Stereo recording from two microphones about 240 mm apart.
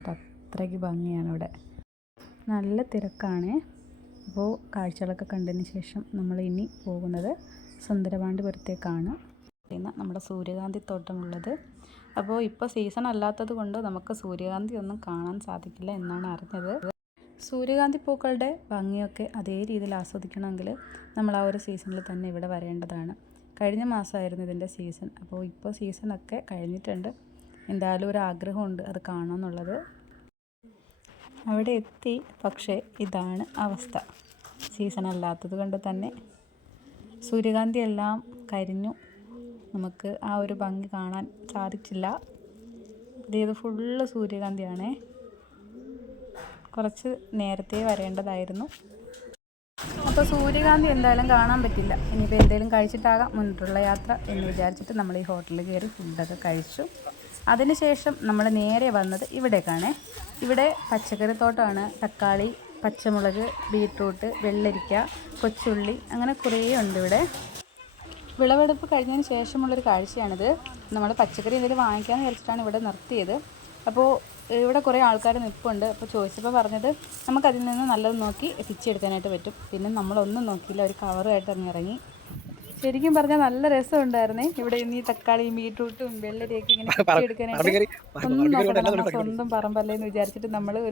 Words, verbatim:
അത്രയ്ക്ക് ഭംഗിയാണ് ഇവിടെ. നല്ല തിരക്കാണ്. അപ്പോൾ കാഴ്ചകളൊക്കെ കണ്ടതിന് ശേഷം നമ്മൾ ഇനി പോകുന്നത് സുന്ദരപാണ്ഡിപുരത്തേക്കാണ്. പിന്നെ നമ്മുടെ സൂര്യകാന്തി തോട്ടമുള്ളത്. അപ്പോൾ ഇപ്പോൾ സീസൺ അല്ലാത്തത് കൊണ്ട് നമുക്ക് സൂര്യകാന്തി ഒന്നും കാണാൻ സാധിക്കില്ല എന്നാണ് അറിഞ്ഞത്. സൂര്യകാന്തി പൂക്കളുടെ ഭംഗിയൊക്കെ അതേ രീതിയിൽ ആസ്വദിക്കണമെങ്കിൽ നമ്മൾ ആ ഒരു സീസണിൽ തന്നെ ഇവിടെ വരേണ്ടതാണ്. കഴിഞ്ഞ മാസമായിരുന്നു ഇതിൻ്റെ സീസൺ. അപ്പോൾ ഇപ്പോൾ സീസണൊക്കെ കഴിഞ്ഞിട്ടുണ്ട്. എന്തായാലും ഒരു ആഗ്രഹമുണ്ട് അത് കാണാമെന്നുള്ളത്. അവിടെ എത്തി, പക്ഷേ ഇതാണ് അവസ്ഥ. സീസൺ അല്ലാത്തത് കൊണ്ട് തന്നെ സൂര്യകാന്തി എല്ലാം കരിഞ്ഞു. നമുക്ക് ആ ഒരു ഭംഗി കാണാൻ സാധിച്ചില്ല. ഇത് ഫുള്ള് സൂര്യകാന്തിയാണേ. കുറച്ച് നേരത്തെ വരേണ്ടതായിരുന്നു. അപ്പോൾ സൂര്യകാന്തി എന്തായാലും കാണാൻ പറ്റില്ല. ഇനിയിപ്പോൾ എന്തെങ്കിലും കഴിച്ചിട്ടാകാം മുന്നിട്ടുള്ള യാത്ര എന്ന് വിചാരിച്ചിട്ട് നമ്മൾ ഈ ഹോട്ടലിൽ കയറി ഫുഡൊക്കെ കഴിച്ചു. അതിനുശേഷം നമ്മൾ നേരെ വന്നത് ഇവിടേക്കാണ്. ഇവിടെ പച്ചക്കറി തോട്ടമാണ്. തക്കാളി, പച്ചമുളക്, ബീട്രൂട്ട്, വെള്ളരിക്ക, കൊച്ചുള്ളി, അങ്ങനെ കുറേ ഉണ്ട് ഇവിടെ. വിളവെടുപ്പ് കഴിഞ്ഞതിന് ശേഷമുള്ളൊരു കാഴ്ചയാണിത്. നമ്മൾ പച്ചക്കറി എന്തെങ്കിലും വാങ്ങിക്കാമെന്ന് വിചാരിച്ചിട്ടാണ് ഇവിടെ നിർത്തിയത്. അപ്പോൾ ഇവിടെ കുറേ ആൾക്കാർ നിൽപ്പുണ്ട്. അപ്പോൾ ചോദിച്ചപ്പോൾ പറഞ്ഞത് നമുക്കതിൽ നിന്ന് നല്ലത് നോക്കി പിച്ചെടുക്കാനായിട്ട് പറ്റും. പിന്നെ നമ്മളൊന്നും നോക്കിയില്ല, ഒരു കവറുമായിട്ട് അങ്ങ് ഇറങ്ങി. ശരിക്കും പറഞ്ഞാൽ നല്ല രസമുണ്ടായിരുന്നേ. ഇവിടെ ഇനി തക്കാളിയും ബീട്രൂട്ടും വെള്ളരിയൊക്കെ ഇങ്ങനെ പിച്ചെടുക്കാനായിട്ട് ഒന്നും നോക്കണ്ട, നമ്മൾ സ്വന്തം പറമ്പല്ലേന്ന് വിചാരിച്ചിട്ട് നമ്മൾ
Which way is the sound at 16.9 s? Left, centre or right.
Centre.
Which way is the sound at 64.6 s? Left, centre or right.
Left.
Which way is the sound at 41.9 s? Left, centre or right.
Right.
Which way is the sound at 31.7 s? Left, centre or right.
Left.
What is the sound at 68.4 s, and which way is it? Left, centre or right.
Speech, centre.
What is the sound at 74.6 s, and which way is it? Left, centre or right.
Speech, left.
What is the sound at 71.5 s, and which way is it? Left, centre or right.
Speech, left.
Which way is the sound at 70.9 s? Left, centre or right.
Left.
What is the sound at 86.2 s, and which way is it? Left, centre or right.
A woman's voice, centre.